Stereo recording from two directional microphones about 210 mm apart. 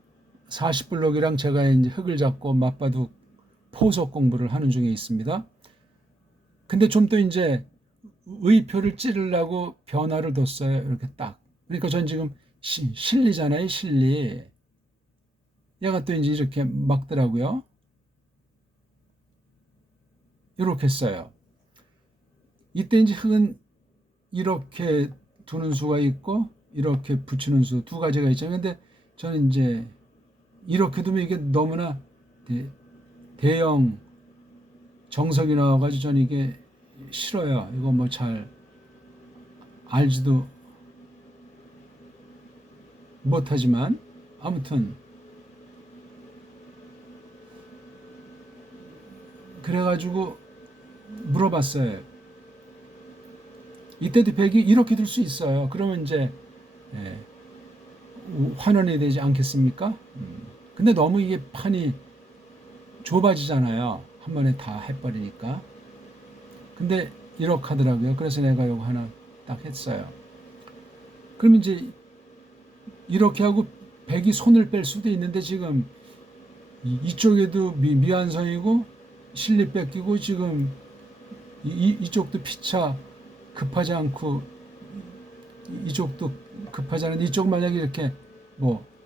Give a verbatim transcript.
사십 블록이랑 제가 이제 흙을 잡고 맞바둑 포석 공부를 하는 중에 있습니다. 근데 좀 또 이제 의표를 찌르려고 변화를 뒀어요. 이렇게 딱. 그러니까 전 지금 시, 실리잖아요. 실리. 얘가 또 이제 이렇게 막더라고요. 이렇게 써요. 이때 이제 흙은 이렇게 두는 수가 있고 이렇게 붙이는 수 두 가지가 있잖아요. 근데 저는 이제 이렇게 두면 이게 너무나 대, 대형 정석이 나와가지고 저는 이게 싫어요. 이거 뭐 잘 알지도 못하지만 아무튼 그래가지고 물어봤어요. 이때도 백이 이렇게 들 수 있어요. 그러면 이제 예, 환원이 되지 않겠습니까? 음. 근데 너무 이게 판이 좁아지잖아요. 한 번에 다 해버리니까. 근데 이렇게 하더라고요. 그래서 내가 이거 하나 딱 했어요. 그럼 이제 이렇게 하고 백이 손을 뺄 수도 있는데 지금 이쪽에도 미, 미완성이고 실리 뺏기고 지금 이, 이쪽도 피차 급하지 않고 이쪽도 급하지 않은데 이쪽 만약에 이렇게 뭐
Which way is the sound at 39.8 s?
25° right (ahead or behind).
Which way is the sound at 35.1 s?
25° right (ahead or behind).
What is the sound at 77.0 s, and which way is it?
A man's voice, 25° right (ahead or behind).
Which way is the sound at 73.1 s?
25° right (ahead or behind).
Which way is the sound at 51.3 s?
25° right (ahead or behind).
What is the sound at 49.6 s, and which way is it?
Speech, 25° right (ahead or behind).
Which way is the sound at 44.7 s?
25° right (ahead or behind).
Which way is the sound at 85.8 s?
20° right (ahead or behind).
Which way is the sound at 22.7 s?
25° right (ahead or behind).